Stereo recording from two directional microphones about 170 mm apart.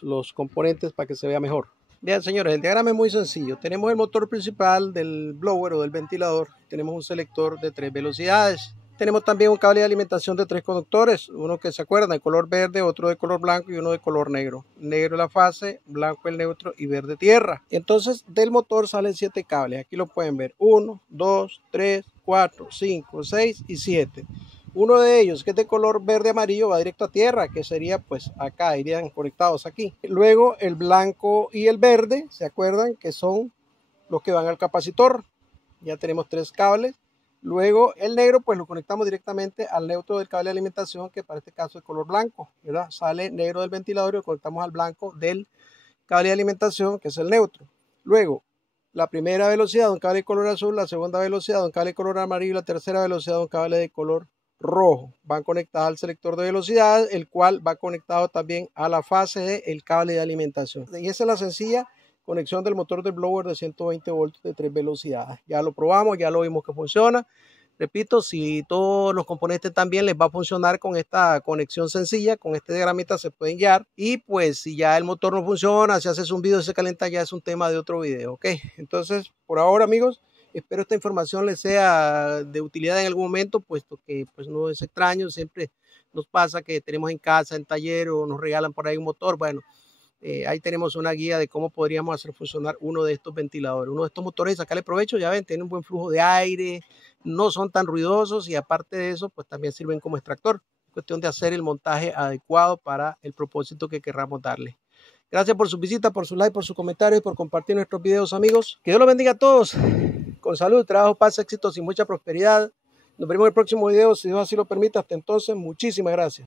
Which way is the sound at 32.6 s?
25° right (ahead or behind).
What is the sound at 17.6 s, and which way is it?
Speech, 35° right (ahead or behind).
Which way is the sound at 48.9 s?
5° right (ahead or behind).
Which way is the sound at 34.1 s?
5° right (ahead or behind).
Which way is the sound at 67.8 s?
10° right (ahead or behind).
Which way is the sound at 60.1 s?
25° right (ahead or behind).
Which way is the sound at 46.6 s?
5° right (ahead or behind).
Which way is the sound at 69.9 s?
5° left (ahead or behind).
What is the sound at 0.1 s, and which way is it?
Speech, 5° right (ahead or behind).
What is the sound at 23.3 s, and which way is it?
Speech, 5° left (ahead or behind).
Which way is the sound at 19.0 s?
Centre (ahead or behind).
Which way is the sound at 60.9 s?
20° right (ahead or behind).